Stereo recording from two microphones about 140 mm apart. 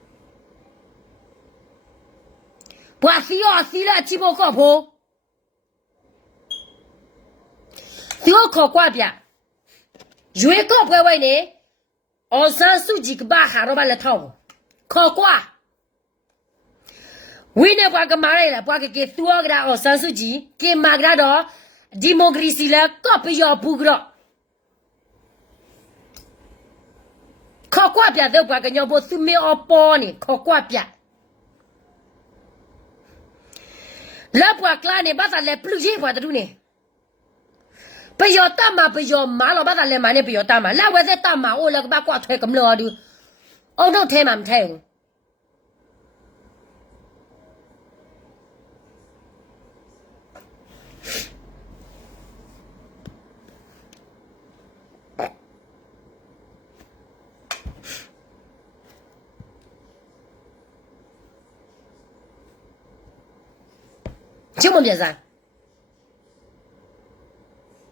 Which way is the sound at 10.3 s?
20° right (ahead or behind).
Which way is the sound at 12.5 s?
20° right (ahead or behind).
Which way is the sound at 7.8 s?
25° right (ahead or behind).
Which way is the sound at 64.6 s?
25° right (ahead or behind).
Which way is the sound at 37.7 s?
20° right (ahead or behind).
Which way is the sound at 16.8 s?
20° right (ahead or behind).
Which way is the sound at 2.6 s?
15° right (ahead or behind).